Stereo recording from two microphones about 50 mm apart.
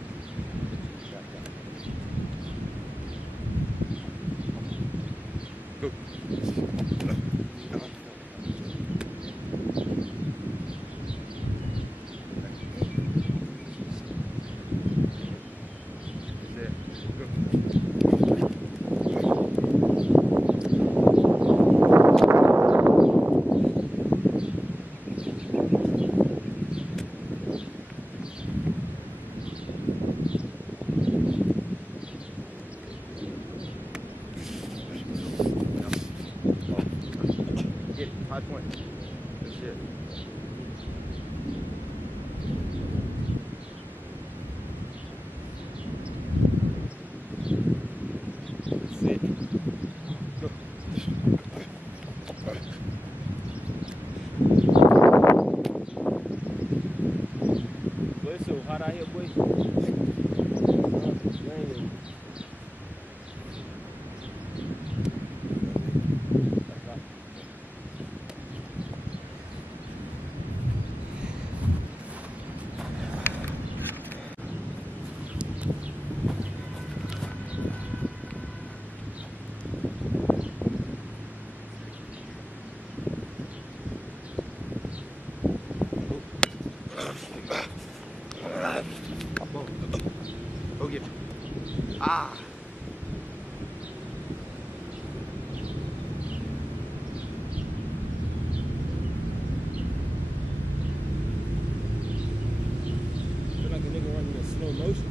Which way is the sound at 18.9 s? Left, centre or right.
Centre.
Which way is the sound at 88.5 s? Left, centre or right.
Centre.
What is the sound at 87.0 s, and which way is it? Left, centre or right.
Dog, centre.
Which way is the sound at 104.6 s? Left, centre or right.
Right.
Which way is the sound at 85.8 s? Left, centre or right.
Left.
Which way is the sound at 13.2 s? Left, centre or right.
Right.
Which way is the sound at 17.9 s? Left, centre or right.
Centre.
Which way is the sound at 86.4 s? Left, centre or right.
Centre.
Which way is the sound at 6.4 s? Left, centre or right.
Centre.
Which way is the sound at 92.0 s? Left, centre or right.
Centre.